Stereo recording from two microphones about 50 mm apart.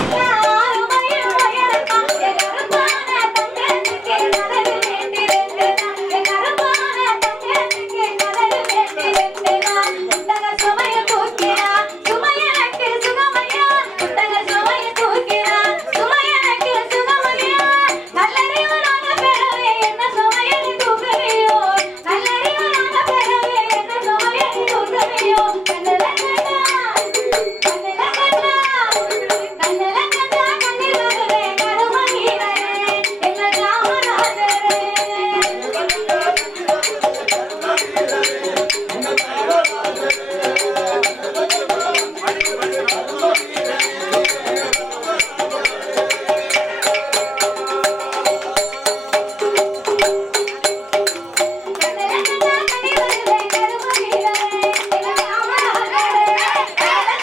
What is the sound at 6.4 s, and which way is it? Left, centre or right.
Music, centre.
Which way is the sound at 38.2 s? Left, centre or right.
Centre.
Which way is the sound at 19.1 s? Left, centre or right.
Centre.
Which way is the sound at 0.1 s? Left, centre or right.
Centre.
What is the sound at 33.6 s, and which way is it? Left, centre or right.
Music, centre.